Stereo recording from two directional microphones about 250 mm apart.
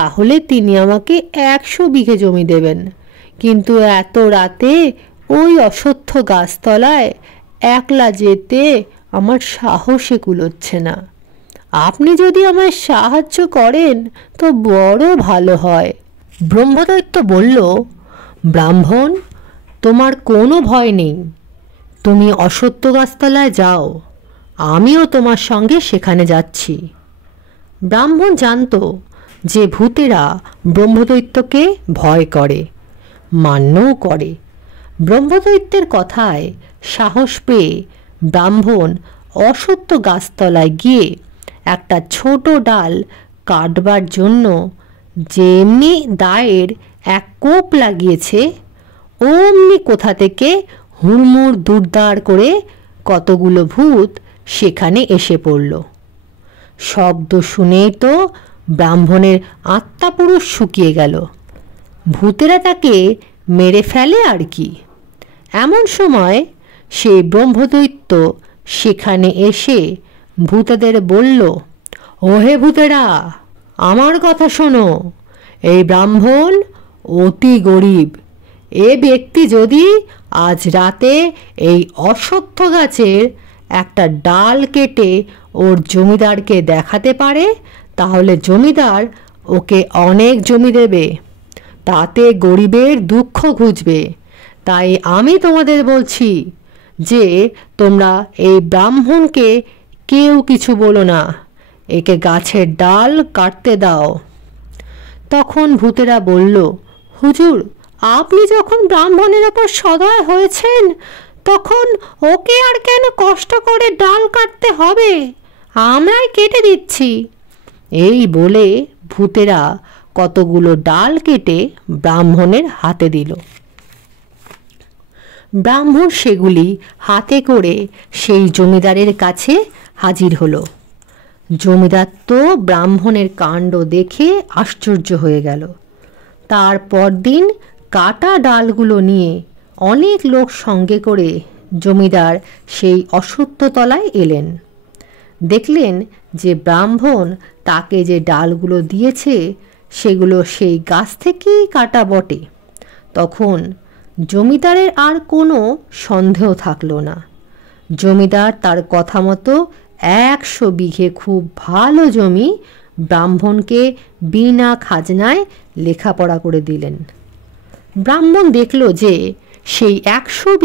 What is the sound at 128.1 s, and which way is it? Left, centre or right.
Speech, right.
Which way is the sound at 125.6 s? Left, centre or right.
Right.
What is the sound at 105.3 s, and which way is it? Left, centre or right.
A woman's voice, right.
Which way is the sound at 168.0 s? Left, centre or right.
Right.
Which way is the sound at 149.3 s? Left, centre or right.
Right.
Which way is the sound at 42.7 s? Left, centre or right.
Right.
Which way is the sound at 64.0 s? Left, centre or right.
Right.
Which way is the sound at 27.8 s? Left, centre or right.
Right.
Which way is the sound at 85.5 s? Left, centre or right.
Right.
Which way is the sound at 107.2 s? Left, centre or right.
Right.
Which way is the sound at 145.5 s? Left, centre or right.
Right.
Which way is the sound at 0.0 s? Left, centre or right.
Right.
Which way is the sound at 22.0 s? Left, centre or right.
Right.